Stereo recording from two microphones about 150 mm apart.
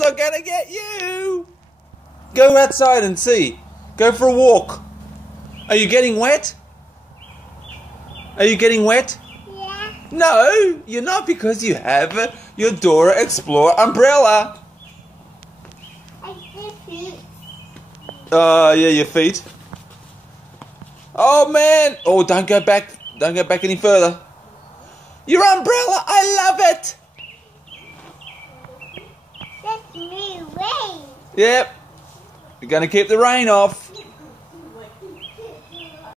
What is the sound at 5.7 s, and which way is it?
A man's voice, 10° left (ahead or behind).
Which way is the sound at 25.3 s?
20° left (ahead or behind).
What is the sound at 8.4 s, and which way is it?
A man's voice, 5° left (ahead or behind).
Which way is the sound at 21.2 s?
10° left (ahead or behind).